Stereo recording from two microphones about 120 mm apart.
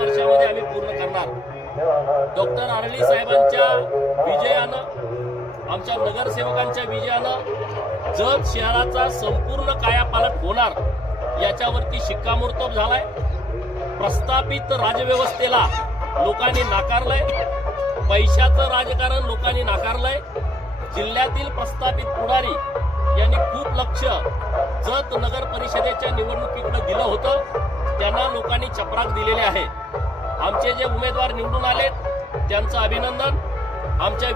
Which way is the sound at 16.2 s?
40° right (ahead or behind).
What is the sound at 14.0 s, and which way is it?
Speech, 40° right (ahead or behind).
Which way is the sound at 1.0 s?
40° right (ahead or behind).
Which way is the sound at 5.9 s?
40° right (ahead or behind).